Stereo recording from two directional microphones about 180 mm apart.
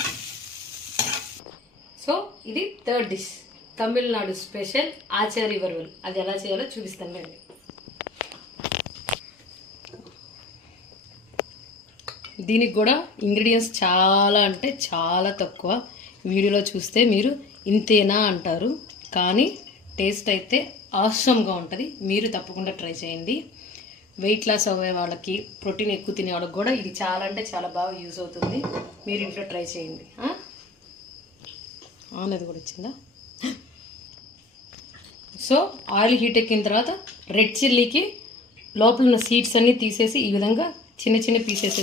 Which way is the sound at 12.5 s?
40° left (ahead or behind).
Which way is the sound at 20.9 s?
40° left (ahead or behind).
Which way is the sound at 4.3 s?
Centre (ahead or behind).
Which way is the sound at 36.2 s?
45° left (ahead or behind).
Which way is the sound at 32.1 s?
45° left (ahead or behind).